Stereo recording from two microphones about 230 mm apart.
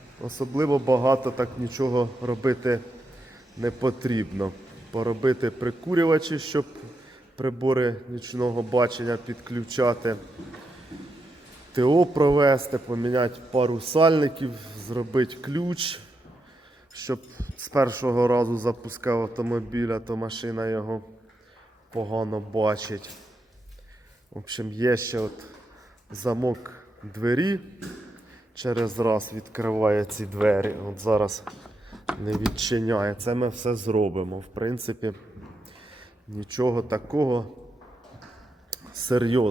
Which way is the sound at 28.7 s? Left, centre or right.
Centre.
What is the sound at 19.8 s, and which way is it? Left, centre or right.
Speech, centre.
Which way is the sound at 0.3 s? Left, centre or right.
Centre.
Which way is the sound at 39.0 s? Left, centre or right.
Right.